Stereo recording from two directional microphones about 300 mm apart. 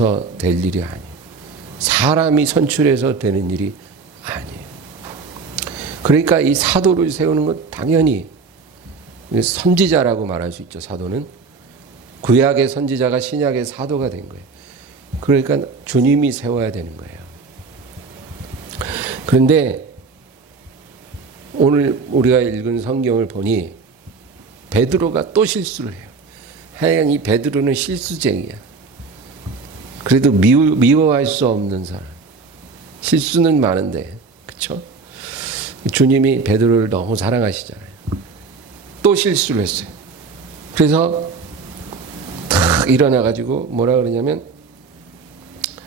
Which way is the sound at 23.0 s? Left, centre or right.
Centre.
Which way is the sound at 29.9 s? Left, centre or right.
Centre.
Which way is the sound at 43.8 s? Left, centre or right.
Centre.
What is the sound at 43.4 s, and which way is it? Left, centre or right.
Speech, right.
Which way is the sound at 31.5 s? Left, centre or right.
Right.